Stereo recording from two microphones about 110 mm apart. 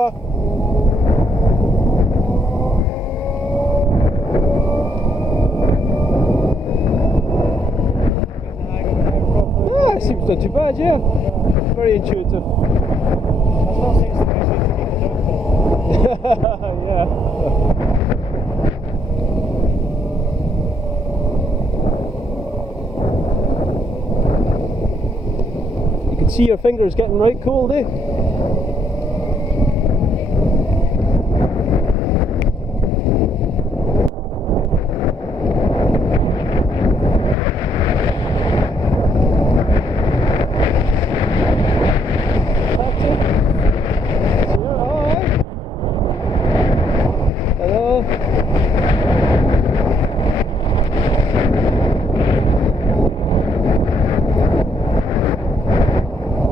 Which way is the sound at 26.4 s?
60° right (ahead or behind).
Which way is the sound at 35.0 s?
40° left (ahead or behind).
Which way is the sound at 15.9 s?
60° right (ahead or behind).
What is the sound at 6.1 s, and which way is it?
Vehicle, 30° left (ahead or behind).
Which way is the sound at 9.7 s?
55° right (ahead or behind).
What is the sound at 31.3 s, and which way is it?
Vehicle, 50° left (ahead or behind).